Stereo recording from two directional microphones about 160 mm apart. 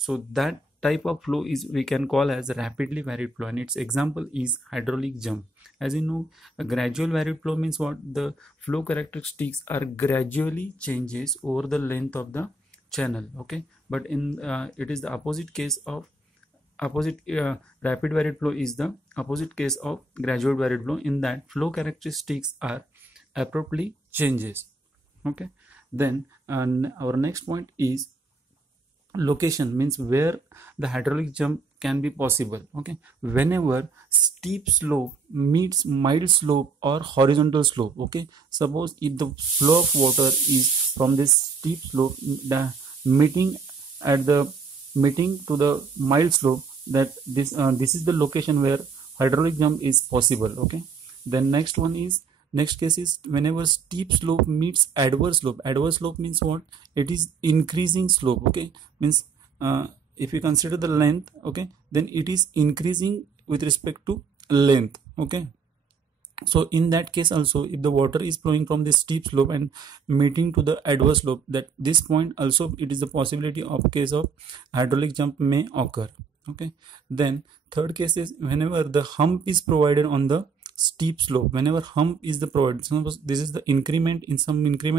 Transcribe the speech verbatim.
So that type of flow is we can call as a rapidly varied flow, and its example is hydraulic jump. As you know, a gradual varied flow means what? The flow characteristics are gradually changes over the length of the channel. Okay, but in uh, it is the opposite case of opposite uh, rapid varied flow is the opposite case of gradual varied flow, in that flow characteristics are abruptly changes. Okay, then uh, our next point is location, means where the hydraulic jump can be possible. Okay, whenever steep slope meets mild slope or horizontal slope. Okay, suppose if the flow of water is from this steep slope, the meeting at the meeting to the mild slope, that this uh, this is the location where hydraulic jump is possible. Okay, then next one is next case is whenever steep slope meets adverse slope. Adverse slope means what? It is increasing slope. Okay, means uh, if you consider the length, okay, then it is increasing with respect to length. Okay, so in that case also, if the water is flowing from the steep slope and meeting to the adverse slope, that this point also it is the possibility of case of hydraulic jump may occur. Okay, then third case is whenever the hump is provided on the steep slope. Whenever hump is the provided, suppose this is the increment, in some increment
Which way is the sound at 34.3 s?
Centre (ahead or behind).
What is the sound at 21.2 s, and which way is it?
Speech, centre (ahead or behind).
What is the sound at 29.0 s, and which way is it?
Speech, 20° right (ahead or behind).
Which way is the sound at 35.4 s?
25° right (ahead or behind).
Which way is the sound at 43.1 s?
20° right (ahead or behind).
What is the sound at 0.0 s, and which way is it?
Speech, centre (ahead or behind).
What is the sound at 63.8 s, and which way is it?
Speech, 25° right (ahead or behind).